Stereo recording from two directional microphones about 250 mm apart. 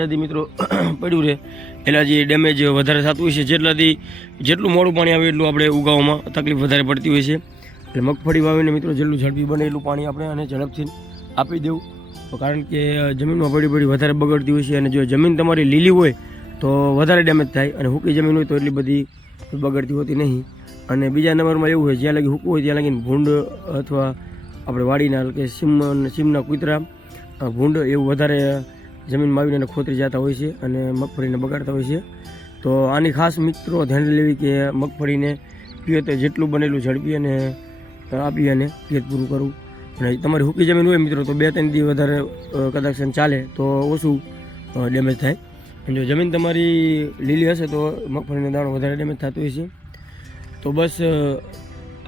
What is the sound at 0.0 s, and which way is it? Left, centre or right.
A man's voice, centre.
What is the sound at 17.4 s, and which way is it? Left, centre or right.
A man's voice, centre.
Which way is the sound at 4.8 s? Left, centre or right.
Right.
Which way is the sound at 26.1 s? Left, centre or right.
Centre.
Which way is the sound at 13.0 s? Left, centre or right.
Left.